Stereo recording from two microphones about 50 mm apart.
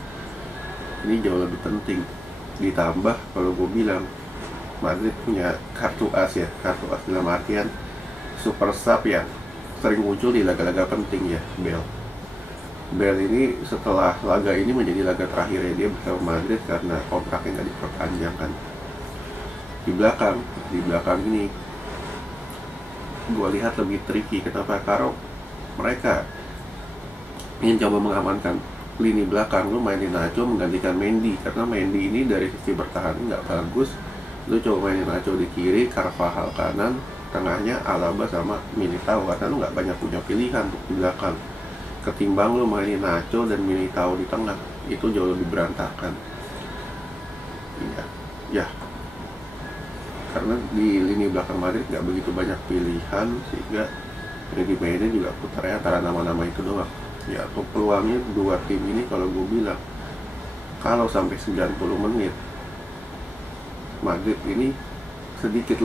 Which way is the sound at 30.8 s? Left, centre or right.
Right.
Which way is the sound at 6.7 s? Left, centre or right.
Centre.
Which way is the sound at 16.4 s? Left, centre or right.
Right.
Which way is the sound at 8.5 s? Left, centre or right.
Right.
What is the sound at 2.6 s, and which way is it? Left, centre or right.
Speech, right.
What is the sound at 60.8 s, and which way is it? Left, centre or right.
Speech, right.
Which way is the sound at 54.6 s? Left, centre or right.
Centre.